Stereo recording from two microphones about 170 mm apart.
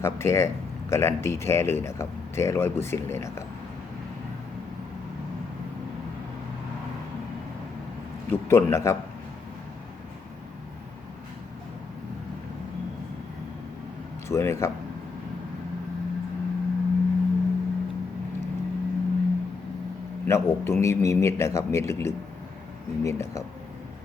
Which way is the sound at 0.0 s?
15° left (ahead or behind).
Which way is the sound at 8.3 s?
15° left (ahead or behind).